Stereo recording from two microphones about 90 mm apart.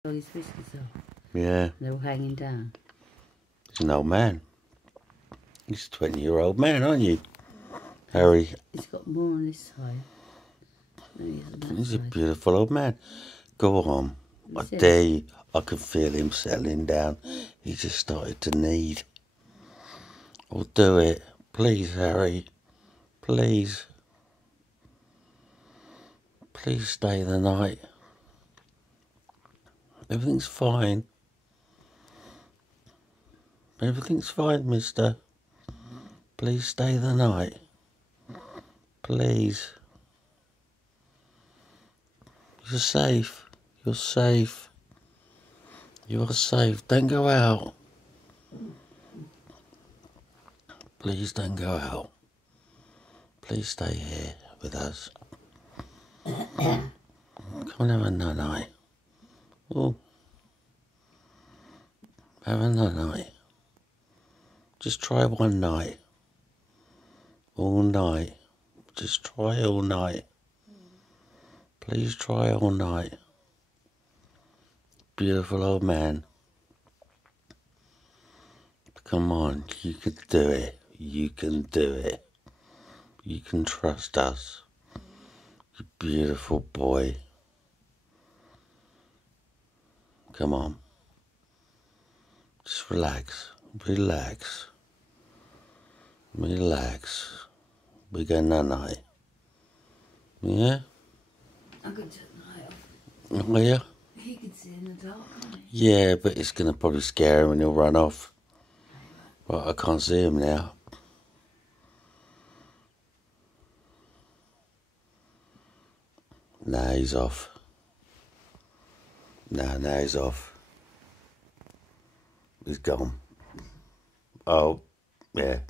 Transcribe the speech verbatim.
All his whiskers off. Yeah. They're all hanging down. He's an old man. He's a twenty-year-old man, aren't you, Harry? He's got more on this side. He's a beautiful old man. Go on. I dare you. I can feel him settling down. He just started to need. Oh, do it. Please, Harry. Please. Please stay the night. Everything's fine. Everything's fine, mister. Please stay the night. Please. You're safe. You're safe. You are safe. Don't go out. Please don't go out. Please stay here with us. Come on, have a night. Oh. Have a night. Just try one night. All night. Just try all night. Please try all night. Beautiful old man. Come on, you can do it. You can do it. You can trust us. You beautiful boy. Come on. Just relax. Relax. Relax. We go night-night. Yeah? I could turn the light off. Oh, yeah? He can see in the dark, can't he? Yeah, but it's going to probably scare him and he'll run off. But I can't see him now. Nah, he's off. Nah, now he's off. He's gone. Oh, yeah.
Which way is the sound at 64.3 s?
5° left (ahead or behind).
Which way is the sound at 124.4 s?
30° left (ahead or behind).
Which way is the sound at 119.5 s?
10° left (ahead or behind).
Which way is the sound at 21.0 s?
10° right (ahead or behind).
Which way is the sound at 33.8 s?
10° right (ahead or behind).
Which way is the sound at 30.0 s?
5° right (ahead or behind).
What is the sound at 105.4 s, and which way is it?
Speech, 5° left (ahead or behind).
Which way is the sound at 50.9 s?
5° left (ahead or behind).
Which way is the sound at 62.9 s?
5° right (ahead or behind).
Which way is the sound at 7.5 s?
25° left (ahead or behind).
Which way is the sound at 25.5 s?
5° right (ahead or behind).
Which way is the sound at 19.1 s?
5° right (ahead or behind).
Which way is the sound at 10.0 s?
Centre (ahead or behind).